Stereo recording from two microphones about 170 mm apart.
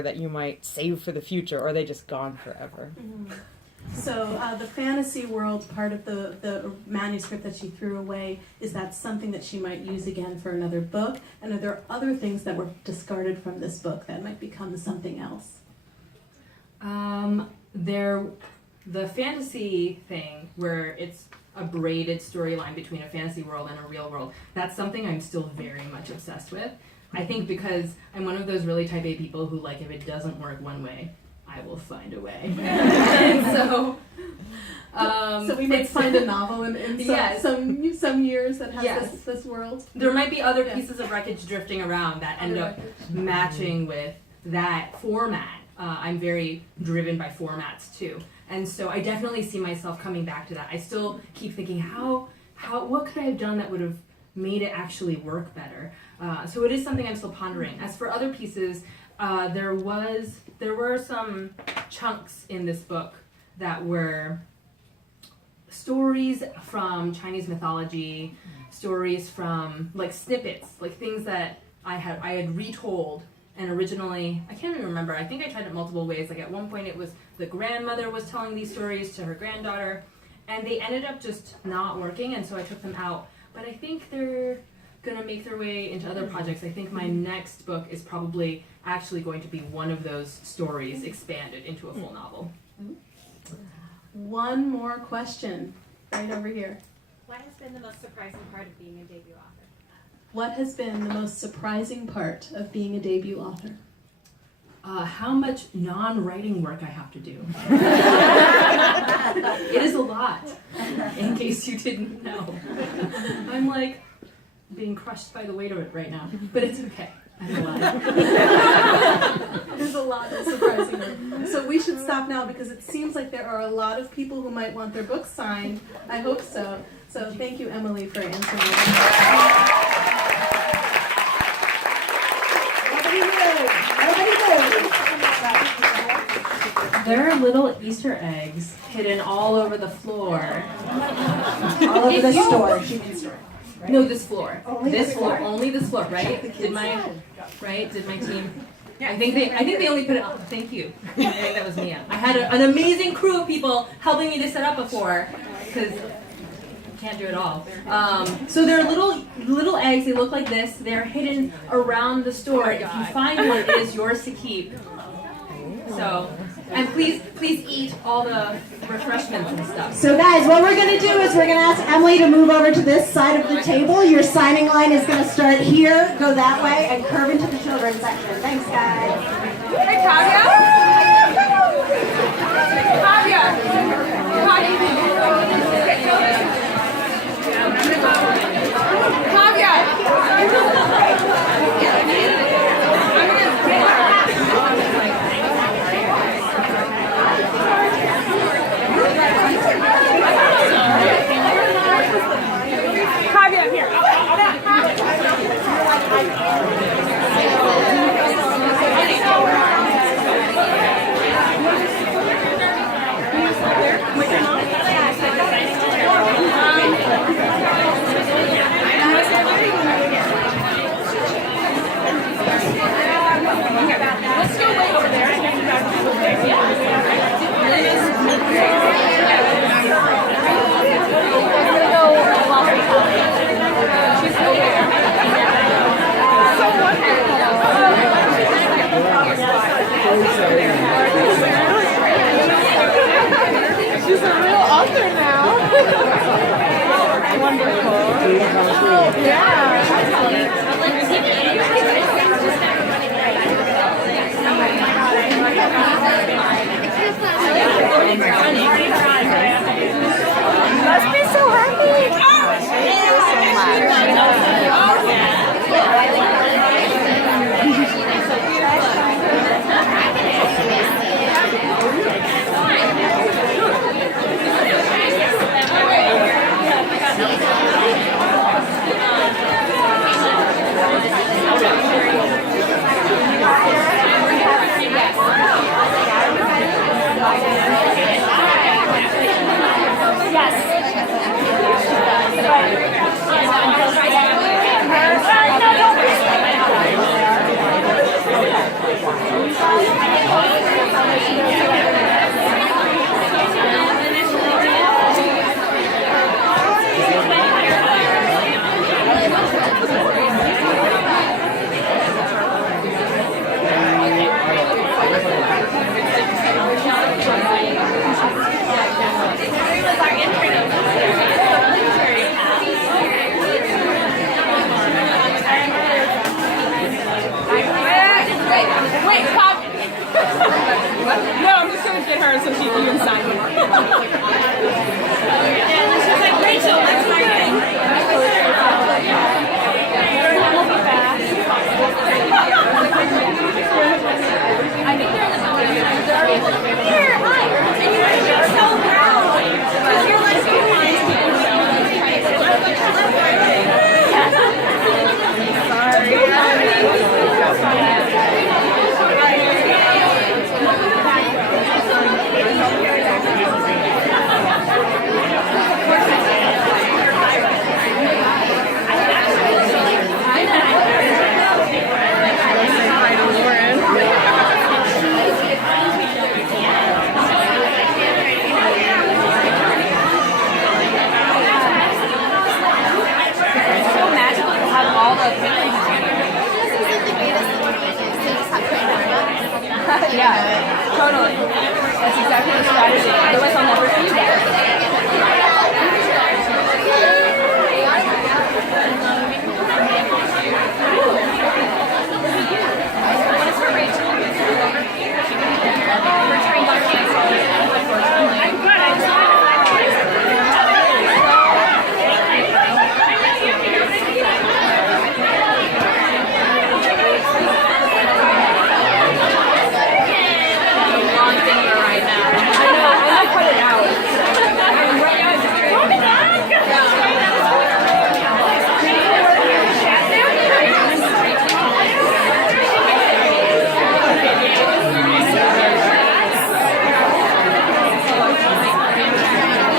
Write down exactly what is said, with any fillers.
that you might save for the future, or are they just gone forever? Mm-hmm. So uh, the fantasy world part of the, the manuscript that she threw away is that something that she might use again for another book, and are there other things that were discarded from this book that might become something else? Um, there, the fantasy thing where it's a braided storyline between a fantasy world and a real world, that's something I'm still very much obsessed with. I think because I'm one of those really type A people who, like, if it doesn't work one way, I will find a way. And so, um, so we might find a novel in, in some, yes. some some years that has yes. this, this world. There might be other yes. pieces of wreckage drifting around that end other up wreckage. matching with that format. Uh, I'm very driven by formats too, and so I definitely see myself coming back to that. I still keep thinking, how how what could I have done that would have made it actually work better? Uh, so it is something I'm still pondering. As for other pieces, uh, there was there were some chunks in this book that were stories from Chinese mythology, stories from like snippets, like things that I had I had retold. And originally, I can't even remember, I think I tried it multiple ways. Like at one point it was the grandmother was telling these stories to her granddaughter, and they ended up just not working, and so I took them out. But I think they're gonna make their way into other projects. I think my next book is probably actually going to be one of those stories expanded into a full novel. One more question, right over here. What has been the most surprising part of being a debut author? What has been the most surprising part of being a debut author? Uh, how much non-writing work I have to do. It is a lot, in case you didn't know. I'm like being crushed by the weight of it right now, but it's okay. I'm alive. There's a lot of surprising work. So we should stop now because it seems like there are a lot of people who might want their books signed. I hope so. So thank you, Emily, for answering. There are little Easter eggs hidden all over the floor. All over the store. She means store. Right? No, this floor. Only this floor. floor. Only this floor. Right? Did my right? Did my team? I think they. I think they only put it. up. Thank you. I think that was Mia. I had a, an amazing crew of people helping me to set up before, because can't do it all. Um, so they're little little eggs. They look like this. They're hidden around the store. Oh, if you find one, it is yours to keep. So, and please, please eat all the refreshments and stuff. So guys, what we're going to do is we're going to ask Emily to move over to this side of the table. Your signing line is going to start here, go that way, and curve into the children's section. Thanks, guys. Hey, Tavia. Let's go way over there. She's a real author now. Wonderful. Yeah. Must be so happy. Thank you so much. No, I'm just going to get her so she can even sign it. And she's like, Rachel, that's my name. I think they're in the phone. Here, hi. And you guys are so proud. Because you're like two lines to get Yeah, totally. That's exactly the strategy. Otherwise, I'll never see you guys. What is for Rachel? We're trying to cancel. I'm good. I just want to find a place.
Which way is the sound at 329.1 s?
30° left (ahead or behind).